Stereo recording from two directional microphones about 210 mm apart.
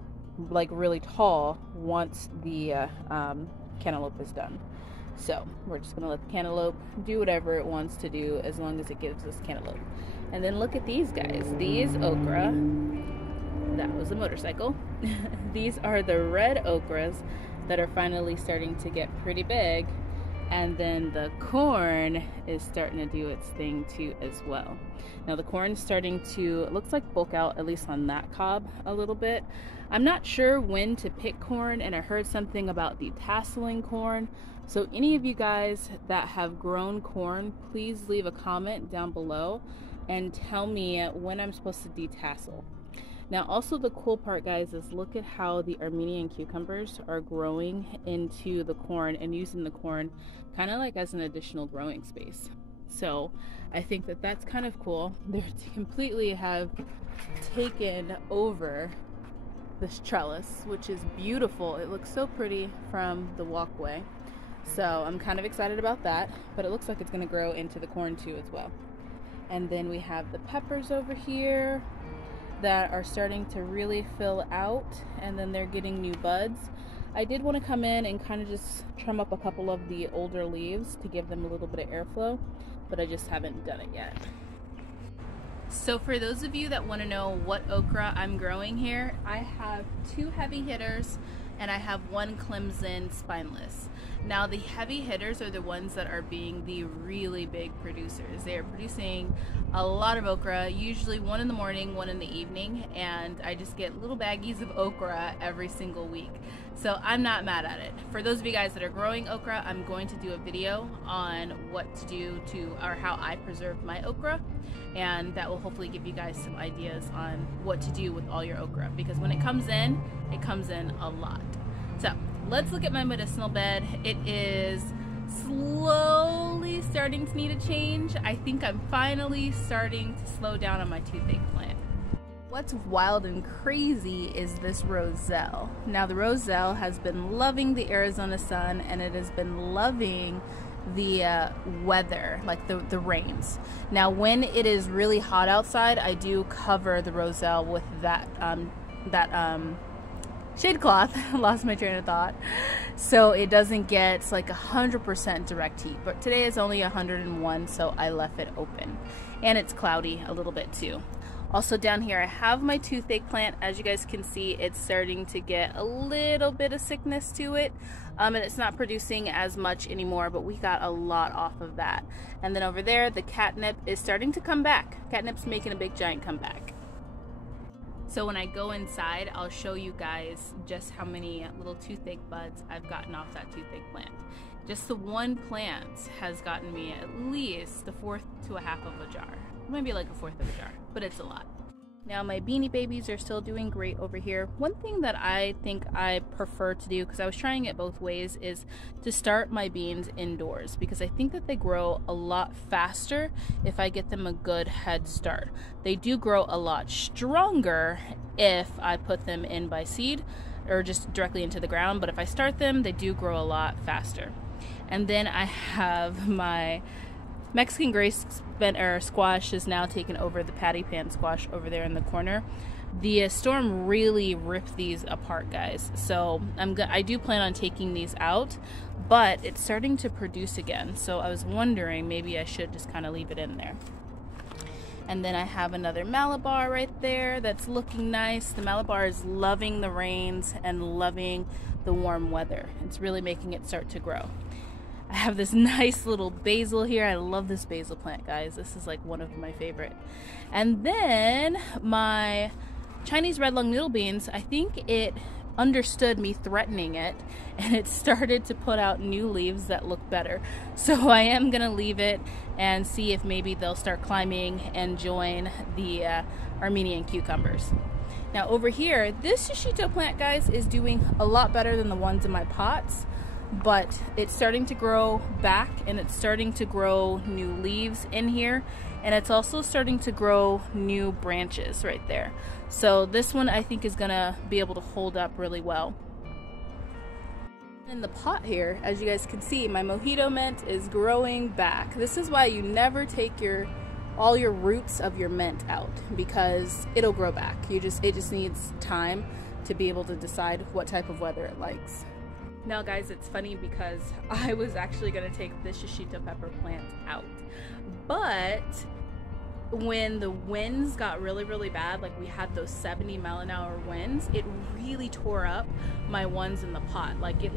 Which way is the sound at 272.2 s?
10° left (ahead or behind).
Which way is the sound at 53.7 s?
50° right (ahead or behind).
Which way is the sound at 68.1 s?
30° right (ahead or behind).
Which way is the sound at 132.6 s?
15° left (ahead or behind).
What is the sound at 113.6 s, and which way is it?
Music, centre (ahead or behind).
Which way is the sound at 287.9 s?
15° left (ahead or behind).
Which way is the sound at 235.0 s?
Centre (ahead or behind).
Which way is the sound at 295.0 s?
15° left (ahead or behind).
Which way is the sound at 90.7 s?
Centre (ahead or behind).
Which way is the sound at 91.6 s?
Centre (ahead or behind).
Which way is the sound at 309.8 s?
Centre (ahead or behind).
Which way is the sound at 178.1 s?
5° right (ahead or behind).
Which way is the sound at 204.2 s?
Centre (ahead or behind).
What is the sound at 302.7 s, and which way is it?
Speech, 5° right (ahead or behind).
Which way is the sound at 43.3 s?
25° right (ahead or behind).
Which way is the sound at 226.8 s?
Centre (ahead or behind).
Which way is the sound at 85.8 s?
Centre (ahead or behind).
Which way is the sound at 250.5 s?
5° left (ahead or behind).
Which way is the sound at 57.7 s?
20° right (ahead or behind).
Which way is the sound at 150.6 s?
10° left (ahead or behind).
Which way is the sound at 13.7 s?
20° right (ahead or behind).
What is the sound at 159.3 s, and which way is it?
A woman's voice, 10° left (ahead or behind).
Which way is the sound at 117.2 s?
5° right (ahead or behind).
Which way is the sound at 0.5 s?
25° right (ahead or behind).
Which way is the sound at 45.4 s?
20° right (ahead or behind).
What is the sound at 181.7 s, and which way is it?
Speech, centre (ahead or behind).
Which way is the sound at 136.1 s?
10° left (ahead or behind).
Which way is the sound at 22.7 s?
25° right (ahead or behind).